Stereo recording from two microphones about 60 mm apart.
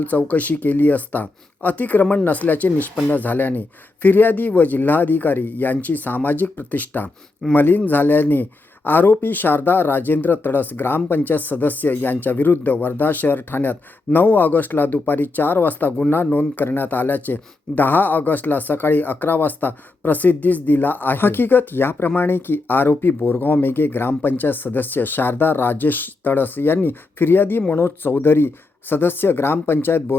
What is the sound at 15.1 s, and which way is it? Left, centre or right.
Speech, left.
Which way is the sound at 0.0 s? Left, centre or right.
Left.